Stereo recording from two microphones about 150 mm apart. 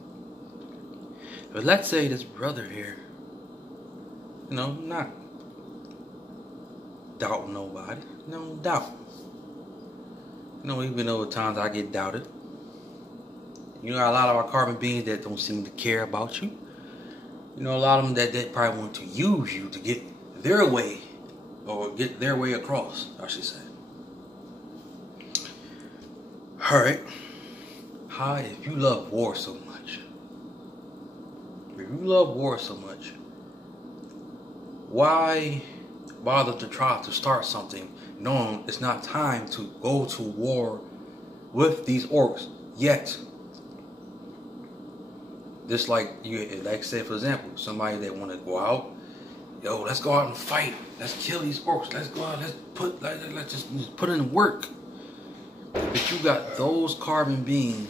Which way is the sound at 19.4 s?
20° right (ahead or behind).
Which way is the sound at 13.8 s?
20° right (ahead or behind).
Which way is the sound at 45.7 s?
15° right (ahead or behind).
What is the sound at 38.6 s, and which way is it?
Speech, 20° right (ahead or behind).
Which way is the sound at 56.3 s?
15° right (ahead or behind).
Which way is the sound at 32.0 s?
20° right (ahead or behind).